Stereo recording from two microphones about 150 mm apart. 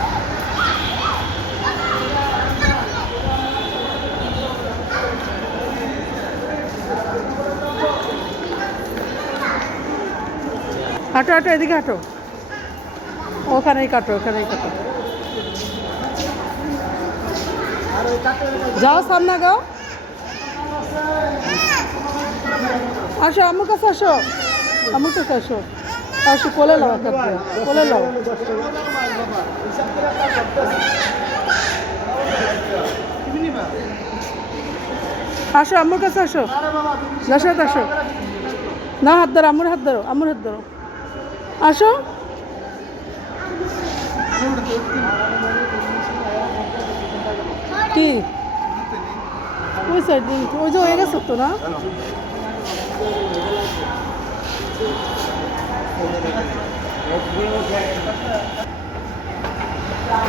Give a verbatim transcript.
হাঁটো হাঁটো এদিকে হাঁটো, ওখানেই কাটো, ওখানেই কাটো, যাও সামনে গাও, আসো আমার কাছে, আসো আমার কাছে, আসো আসো, কোলে লাও, কোলে লাও, আসো আমার কাছে, আসো দশাত, আসো না, হাত ধরো, আমার হাত ধরো, আমার হাত ধরো, আসো কি ওই সাইড ওই যে হয়ে গেছে তো না,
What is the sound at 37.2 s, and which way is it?
Speech, 25° left (ahead or behind).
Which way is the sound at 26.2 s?
15° left (ahead or behind).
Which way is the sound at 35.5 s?
15° left (ahead or behind).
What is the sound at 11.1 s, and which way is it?
Speech, 10° left (ahead or behind).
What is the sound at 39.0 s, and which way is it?
Speech, 25° left (ahead or behind).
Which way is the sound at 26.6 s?
40° left (ahead or behind).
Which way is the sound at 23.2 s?
40° left (ahead or behind).